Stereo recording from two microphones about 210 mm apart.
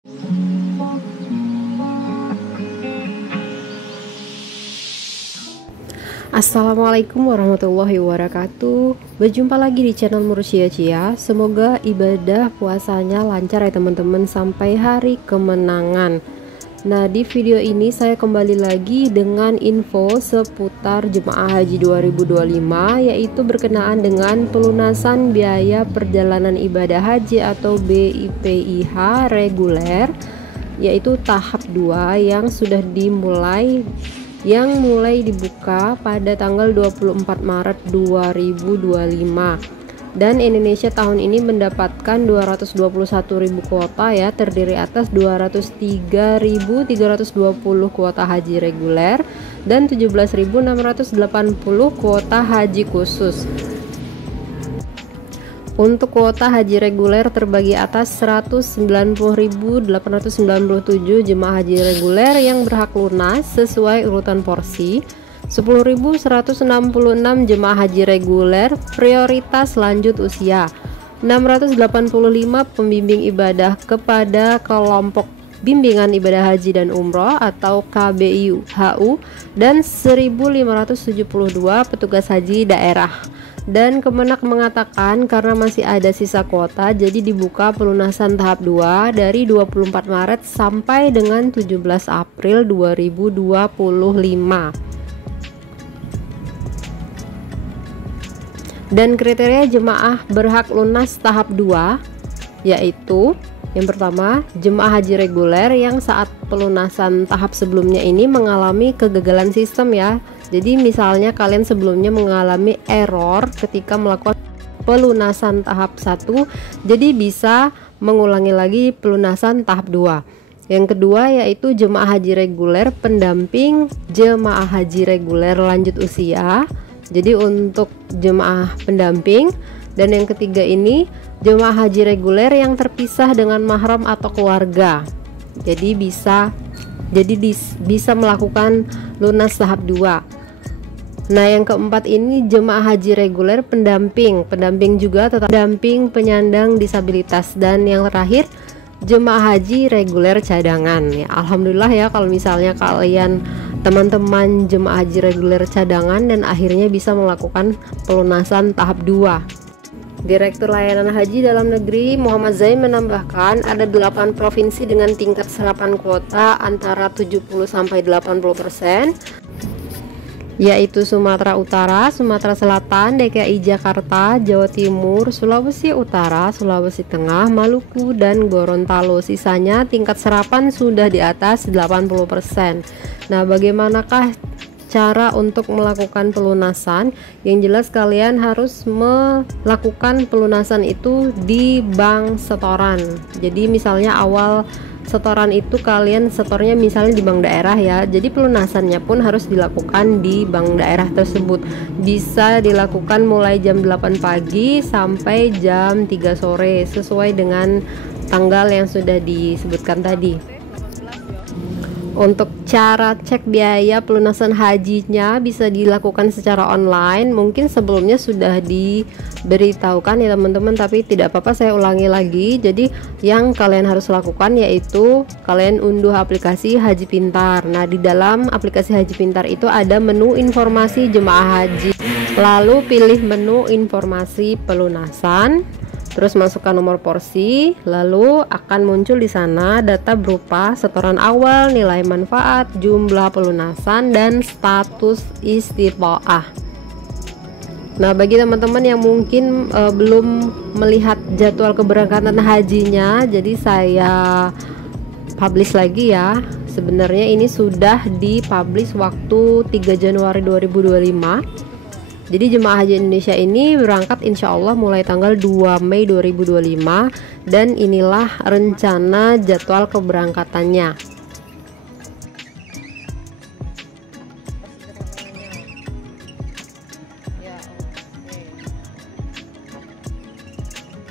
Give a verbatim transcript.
Assalamualaikum warahmatullahi wabarakatuh. Berjumpa lagi di channel Murcia Cia. Semoga ibadah puasanya lancar ya teman-teman sampai hari kemenangan. Nah, di video ini saya kembali lagi dengan info seputar jemaah haji dua ribu dua puluh lima, yaitu berkenaan dengan pelunasan biaya perjalanan ibadah haji atau B I P I H reguler, yaitu tahap dua yang sudah dimulai yang mulai dibuka pada tanggal dua puluh empat Maret dua ribu dua puluh lima, dan Indonesia tahun ini mendapatkan dua ratus dua puluh satu ribu kuota ya, terdiri atas dua ratus tiga ribu tiga ratus dua puluh kuota haji reguler dan tujuh belas ribu enam ratus delapan puluh kuota haji khusus. Untuk kuota haji reguler terbagi atas seratus sembilan puluh ribu delapan ratus sembilan puluh tujuh jemaah haji reguler yang berhak lunas sesuai urutan porsi, sepuluh ribu seratus enam puluh enam jemaah haji reguler prioritas lanjut usia, enam ratus delapan puluh lima pembimbing ibadah kepada kelompok bimbingan ibadah haji dan umroh atau K B I H U, dan seribu lima ratus tujuh puluh dua petugas haji daerah. Dan Kemenak mengatakan karena masih ada sisa kuota, jadi dibuka pelunasan tahap dua dari dua puluh empat Maret sampai dengan tujuh belas April dua ribu dua puluh lima. Dan kriteria jemaah berhak lunas tahap dua yaitu yang pertama, jemaah haji reguler yang saat pelunasan tahap sebelumnya ini mengalami kegagalan sistem ya. Jadi misalnya kalian sebelumnya mengalami error ketika melakukan pelunasan tahap satu, jadi bisa mengulangi lagi pelunasan tahap dua. Yang kedua yaitu jemaah haji reguler pendamping jemaah haji reguler lanjut usia. Jadi untuk jemaah pendamping. Dan yang ketiga ini jemaah haji reguler yang terpisah dengan mahram atau keluarga. Jadi bisa jadi dis, bisa melakukan lunas tahap dua. Nah, yang keempat ini jemaah haji reguler pendamping. Pendamping juga tetap pendamping penyandang disabilitas. Dan yang terakhir jemaah haji reguler cadangan. Ya, alhamdulillah ya kalau misalnya kalian teman-teman jemaah haji reguler cadangan dan akhirnya bisa melakukan pelunasan tahap dua. Direktur Layanan Haji Dalam Negeri Muhammad Zain menambahkan ada delapan provinsi dengan tingkat serapan kuota antara tujuh puluh sampai delapan puluh persen, yaitu Sumatera Utara, Sumatera Selatan, D K I Jakarta, Jawa Timur, Sulawesi Utara, Sulawesi Tengah, Maluku, dan Gorontalo. Sisanya tingkat serapan sudah di atas delapan puluh persen. Nah, bagaimanakah cara untuk melakukan pelunasan? Yang jelas kalian harus melakukan pelunasan itu di bank setoran. Jadi misalnya awal setoran itu kalian setornya misalnya di bank daerah ya, jadi pelunasannya pun harus dilakukan di bank daerah tersebut. Bisa dilakukan mulai jam delapan pagi sampai jam tiga sore sesuai dengan tanggal yang sudah disebutkan tadi. Untuk cara cek biaya pelunasan hajinya bisa dilakukan secara online. Mungkin sebelumnya sudah diberitahukan ya teman-teman, tapi tidak apa-apa saya ulangi lagi. Jadi yang kalian harus lakukan yaitu kalian unduh aplikasi Haji Pintar. Nah, di dalam aplikasi Haji Pintar itu ada menu informasi jemaah haji. Lalu pilih menu informasi pelunasan. Terus masukkan nomor porsi, lalu akan muncul di sana data berupa setoran awal, nilai manfaat, jumlah pelunasan, dan status istitoah. Nah, bagi teman-teman yang mungkin e, belum melihat jadwal keberangkatan hajinya, jadi saya publish lagi ya. Sebenarnya ini sudah dipublish waktu tiga Januari dua ribu dua puluh lima. Jadi jemaah haji Indonesia ini berangkat insya Allah mulai tanggal dua Mei dua ribu dua puluh lima, dan inilah rencana jadwal keberangkatannya.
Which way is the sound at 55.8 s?
35° right (ahead or behind).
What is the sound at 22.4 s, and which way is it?
A woman's voice, 45° right (ahead or behind).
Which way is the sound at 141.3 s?
50° right (ahead or behind).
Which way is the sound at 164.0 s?
50° right (ahead or behind).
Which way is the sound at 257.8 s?
55° right (ahead or behind).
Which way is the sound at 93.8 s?
45° right (ahead or behind).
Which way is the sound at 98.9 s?
50° right (ahead or behind).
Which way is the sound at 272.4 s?
Centre (ahead or behind).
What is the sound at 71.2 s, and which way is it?
A woman's voice, 50° right (ahead or behind).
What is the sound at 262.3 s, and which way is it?
Speech, 50° right (ahead or behind).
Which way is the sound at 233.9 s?
50° right (ahead or behind).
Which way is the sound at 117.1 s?
50° right (ahead or behind).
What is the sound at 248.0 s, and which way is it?
A woman's voice, 50° right (ahead or behind).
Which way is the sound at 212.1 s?
50° right (ahead or behind).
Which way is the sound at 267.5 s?
50° right (ahead or behind).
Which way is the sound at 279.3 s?
Centre (ahead or behind).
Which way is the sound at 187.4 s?
50° right (ahead or behind).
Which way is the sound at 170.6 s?
50° right (ahead or behind).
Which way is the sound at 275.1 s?
Centre (ahead or behind).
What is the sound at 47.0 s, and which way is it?
Speech, 45° right (ahead or behind).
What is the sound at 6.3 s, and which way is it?
A woman's voice, 50° right (ahead or behind).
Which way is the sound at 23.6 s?
45° right (ahead or behind).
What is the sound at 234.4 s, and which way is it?
A woman's voice, 55° right (ahead or behind).